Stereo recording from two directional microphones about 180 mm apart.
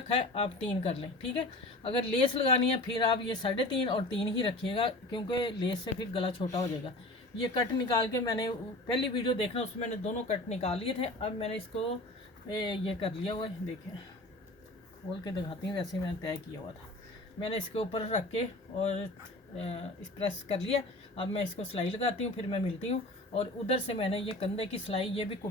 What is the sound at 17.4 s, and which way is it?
Speech, 30° left (ahead or behind).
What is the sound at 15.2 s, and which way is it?
Speech, 25° left (ahead or behind).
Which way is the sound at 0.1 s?
30° left (ahead or behind).